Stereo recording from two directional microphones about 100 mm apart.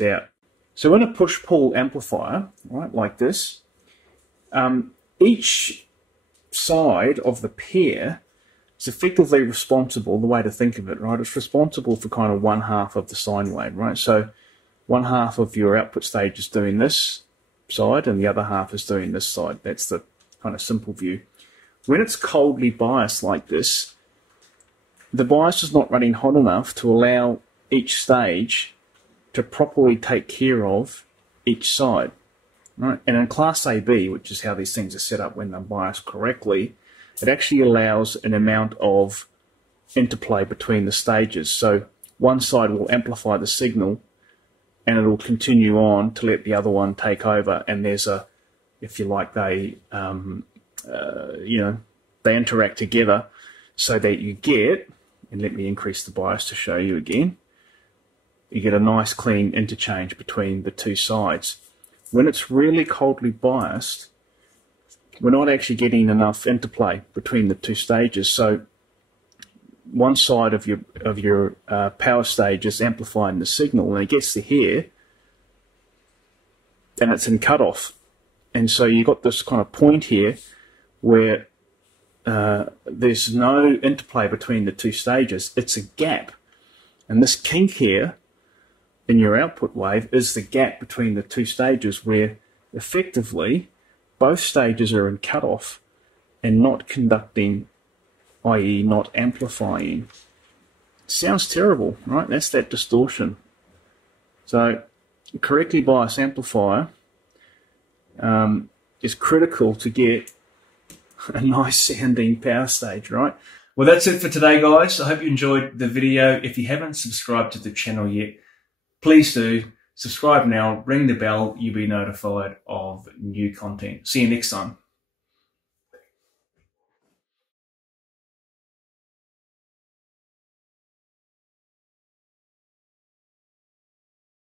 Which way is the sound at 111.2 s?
45° right (ahead or behind).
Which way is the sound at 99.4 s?
55° right (ahead or behind).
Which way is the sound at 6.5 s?
35° right (ahead or behind).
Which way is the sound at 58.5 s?
45° right (ahead or behind).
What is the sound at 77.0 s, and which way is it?
Speech, 45° right (ahead or behind).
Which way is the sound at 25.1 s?
45° right (ahead or behind).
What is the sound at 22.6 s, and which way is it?
Speech, 40° right (ahead or behind).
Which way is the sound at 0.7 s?
55° right (ahead or behind).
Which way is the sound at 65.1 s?
45° right (ahead or behind).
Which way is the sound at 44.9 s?
45° right (ahead or behind).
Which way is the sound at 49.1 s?
30° right (ahead or behind).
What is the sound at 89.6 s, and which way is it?
Speech, 40° right (ahead or behind).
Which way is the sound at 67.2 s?
45° right (ahead or behind).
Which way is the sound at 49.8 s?
45° right (ahead or behind).